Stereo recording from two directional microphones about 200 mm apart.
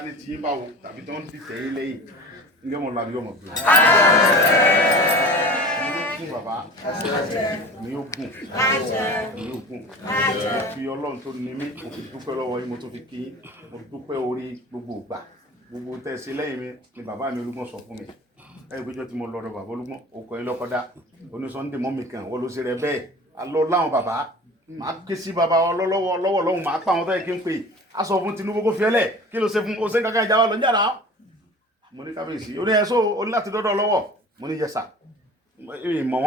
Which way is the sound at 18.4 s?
10° right (ahead or behind).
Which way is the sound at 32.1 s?
20° right (ahead or behind).